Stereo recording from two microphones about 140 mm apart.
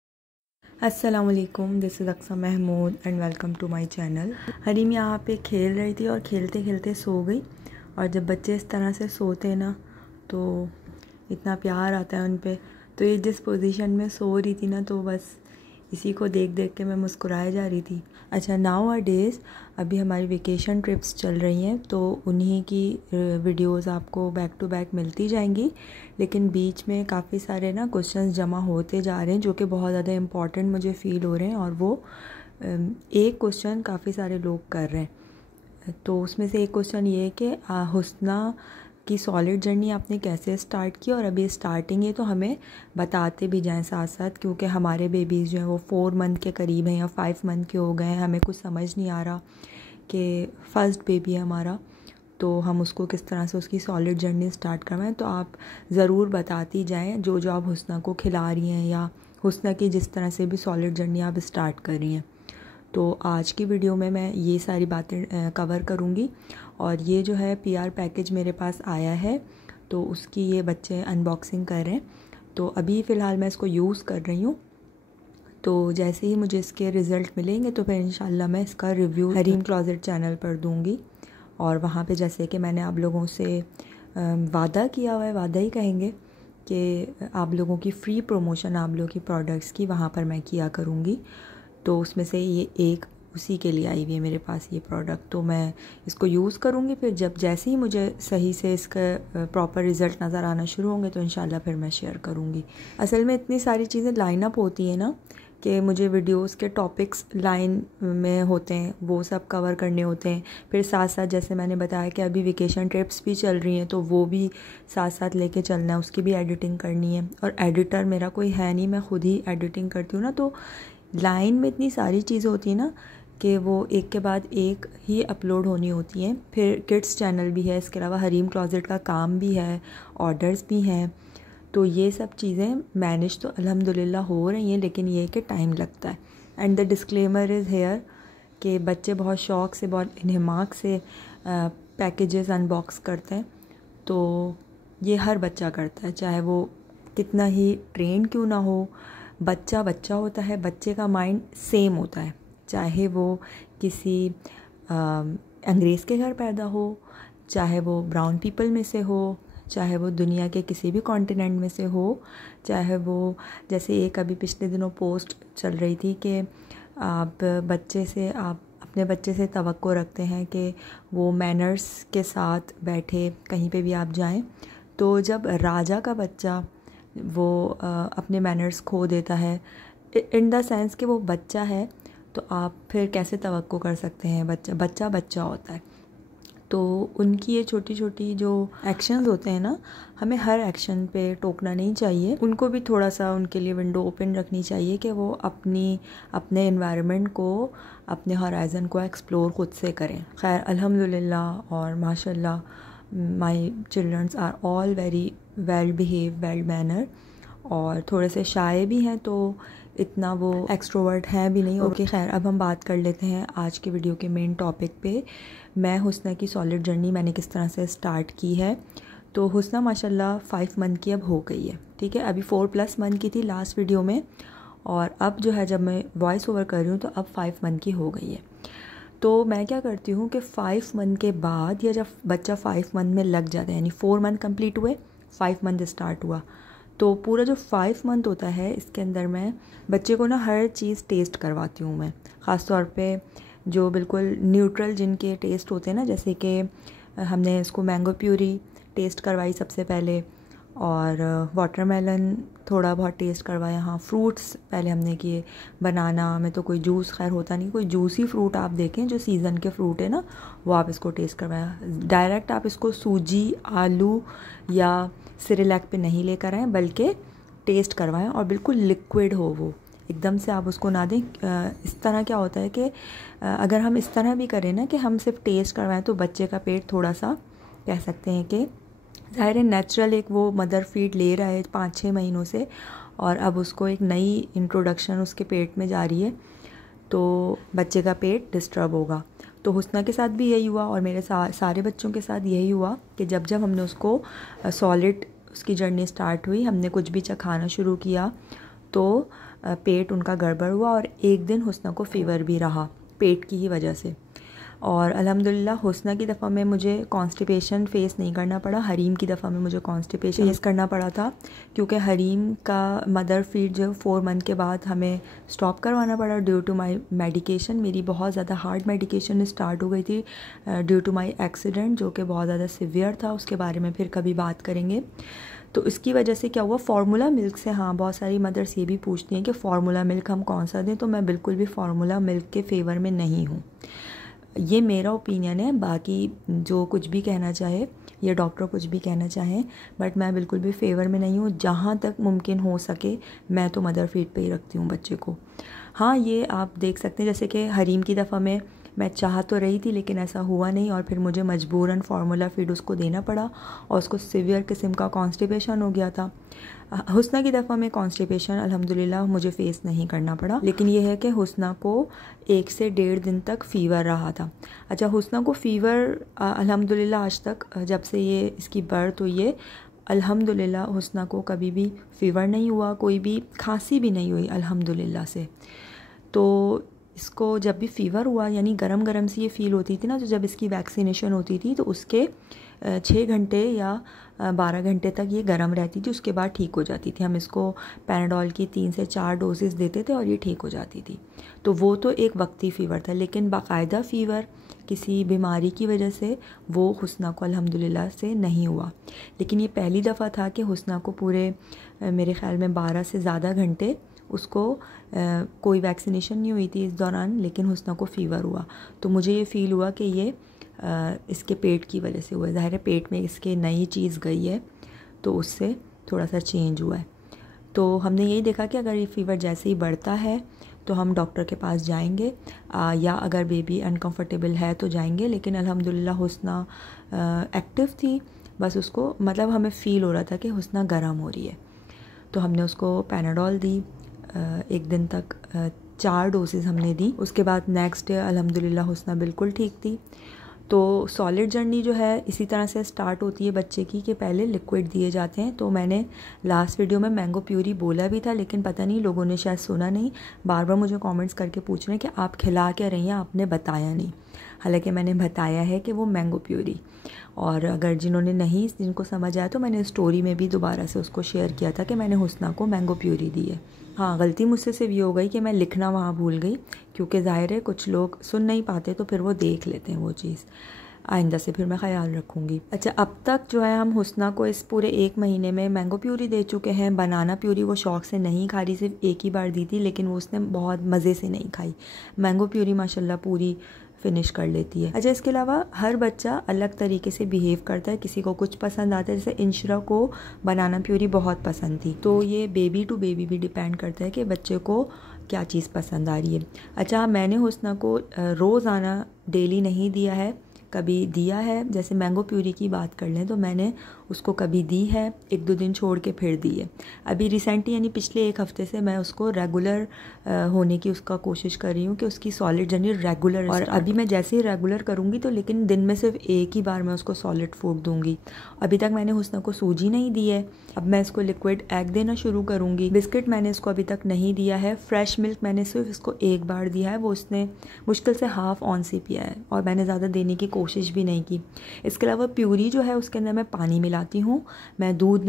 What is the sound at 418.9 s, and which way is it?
Speech, 15° left (ahead or behind).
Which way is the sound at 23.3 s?
25° left (ahead or behind).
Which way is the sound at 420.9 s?
15° left (ahead or behind).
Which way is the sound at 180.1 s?
5° left (ahead or behind).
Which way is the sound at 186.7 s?
15° left (ahead or behind).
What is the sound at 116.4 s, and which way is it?
A woman's voice, 15° left (ahead or behind).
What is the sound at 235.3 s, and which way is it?
Speech, 10° left (ahead or behind).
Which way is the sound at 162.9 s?
15° left (ahead or behind).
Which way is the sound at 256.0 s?
20° left (ahead or behind).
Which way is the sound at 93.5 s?
20° left (ahead or behind).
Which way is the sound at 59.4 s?
10° left (ahead or behind).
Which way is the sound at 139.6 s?
15° left (ahead or behind).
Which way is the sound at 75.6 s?
15° left (ahead or behind).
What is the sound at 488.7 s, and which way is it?
Speech, 15° left (ahead or behind).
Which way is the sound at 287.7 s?
25° left (ahead or behind).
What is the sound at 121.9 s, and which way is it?
A woman's voice, 20° left (ahead or behind).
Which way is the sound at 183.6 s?
15° left (ahead or behind).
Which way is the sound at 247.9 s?
25° left (ahead or behind).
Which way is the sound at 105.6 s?
15° left (ahead or behind).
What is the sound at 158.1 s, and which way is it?
Speech, 30° left (ahead or behind).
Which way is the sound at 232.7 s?
20° left (ahead or behind).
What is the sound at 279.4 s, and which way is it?
A woman's voice, 15° left (ahead or behind).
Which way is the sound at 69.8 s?
10° left (ahead or behind).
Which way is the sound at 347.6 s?
20° left (ahead or behind).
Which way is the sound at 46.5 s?
20° left (ahead or behind).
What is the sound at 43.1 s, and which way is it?
Speech, 20° left (ahead or behind).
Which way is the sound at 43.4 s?
10° left (ahead or behind).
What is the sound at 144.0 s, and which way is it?
Speech, 10° left (ahead or behind).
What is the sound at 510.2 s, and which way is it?
Speech, 10° left (ahead or behind).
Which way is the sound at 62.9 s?
20° left (ahead or behind).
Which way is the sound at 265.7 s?
25° left (ahead or behind).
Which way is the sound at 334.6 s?
10° left (ahead or behind).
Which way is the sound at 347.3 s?
Centre (ahead or behind).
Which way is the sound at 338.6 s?
25° left (ahead or behind).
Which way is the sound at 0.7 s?
25° left (ahead or behind).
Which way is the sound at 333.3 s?
20° left (ahead or behind).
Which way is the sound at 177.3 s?
15° left (ahead or behind).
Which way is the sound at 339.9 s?
10° left (ahead or behind).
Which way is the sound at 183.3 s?
Centre (ahead or behind).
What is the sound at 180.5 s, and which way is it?
A woman's voice, 20° left (ahead or behind).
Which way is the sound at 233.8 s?
15° left (ahead or behind).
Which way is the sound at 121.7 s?
5° left (ahead or behind).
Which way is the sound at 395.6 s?
20° left (ahead or behind).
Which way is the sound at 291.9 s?
10° left (ahead or behind).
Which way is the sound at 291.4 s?
25° left (ahead or behind).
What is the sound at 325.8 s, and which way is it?
Speech, 10° left (ahead or behind).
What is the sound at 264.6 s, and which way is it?
Speech, 10° left (ahead or behind).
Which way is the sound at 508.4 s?
Centre (ahead or behind).